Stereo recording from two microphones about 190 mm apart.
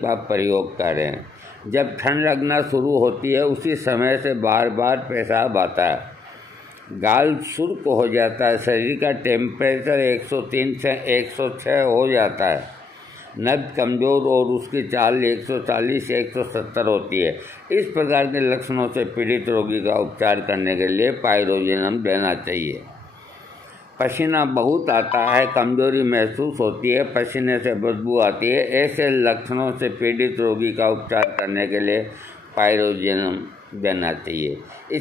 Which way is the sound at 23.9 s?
10° right (ahead or behind).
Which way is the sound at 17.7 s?
10° right (ahead or behind).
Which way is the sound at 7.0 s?
10° right (ahead or behind).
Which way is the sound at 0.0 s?
15° right (ahead or behind).